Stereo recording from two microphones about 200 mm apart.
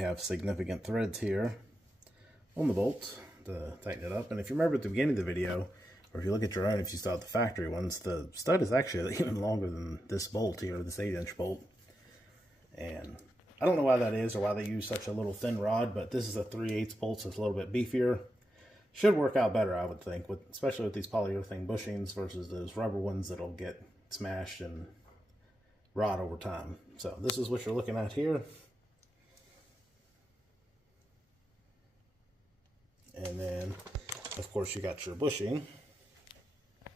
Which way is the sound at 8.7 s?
15° left (ahead or behind).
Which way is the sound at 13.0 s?
10° left (ahead or behind).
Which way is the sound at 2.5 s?
5° right (ahead or behind).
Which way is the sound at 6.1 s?
15° left (ahead or behind).